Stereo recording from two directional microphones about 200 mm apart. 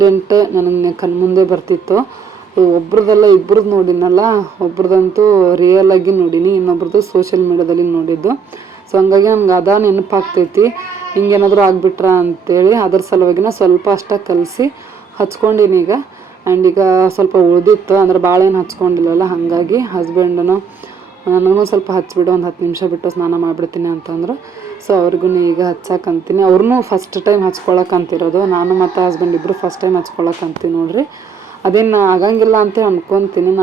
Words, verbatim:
ಕಂಟೆಂಟೇ ನನಗೆ ಕಣ್ಮುಂದೆ ಬರ್ತಿತ್ತು. ಒಬ್ರದ್ದೆಲ್ಲ ಇಬ್ಬರದ್ದು ನೋಡಿನಲ್ಲ, ಒಬ್ರದ್ದಂತೂ ರಿಯಲ್ ಆಗಿ ನೋಡೀನಿ, ಇನ್ನೊಬ್ರದ್ದು ಸೋಷಿಯಲ್ ಮೀಡಿಯಾದಲ್ಲಿ ನೋಡಿದ್ದು. ಸೊ ಹಂಗಾಗಿ ನಮ್ಗೆ ಅದ ನೆನಪಾಗ್ತೈತಿ, ಹಿಂಗೇನಾದರೂ ಆಗಿಬಿಟ್ರ ಅಂತೇಳಿ. ಅದ್ರ ಸಲುವಾಗಿನ ಸ್ವಲ್ಪ ಅಷ್ಟ ಕಲಸಿ ಹಚ್ಕೊಂಡಿನಿ ಈಗ. ಆ್ಯಂಡ್ ಈಗ ಸ್ವಲ್ಪ ಉಳಿದಿತ್ತು, ಅಂದ್ರೆ ಭಾಳ ಏನು ಹಚ್ಕೊಂಡಿಲ್ಲಲ್ಲ, ಹಾಗಾಗಿ ಹಸ್ಬೆಂಡನು ನನಗೂ ಸ್ವಲ್ಪ ಹಚ್ಬಿಡು, ಒಂದು ಹತ್ತು ನಿಮಿಷ ಬಿಟ್ಟು ಸ್ನಾನ ಮಾಡಿಬಿಡ್ತೀನಿ ಅಂತಂದ್ರು. ಸೊ ಅವ್ರಿಗೂ ಈಗ ಹಚ್ಚಾಕಂತೀನಿ. ಅವ್ರೂ ಫಸ್ಟ್ ಟೈಮ್ ಹಚ್ಕೊಳಕ್ಕಂತಿರೋದು, ನಾನು ಮತ್ತು ಹಸ್ಬೆಂಡ್ ಇಬ್ಬರು ಫಸ್ಟ್ ಟೈಮ್ ಹಚ್ಕೊಳಕ್ಕಂತೀನಿ ನೋಡ್ರಿ. ಅದೇನು ಆಗಂಗಿಲ್ಲ ಅಂತ ಅನ್ಕೊತೀನಿ.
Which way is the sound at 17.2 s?
15° right (ahead or behind).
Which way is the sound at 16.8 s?
15° right (ahead or behind).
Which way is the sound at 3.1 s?
15° right (ahead or behind).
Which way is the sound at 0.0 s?
15° right (ahead or behind).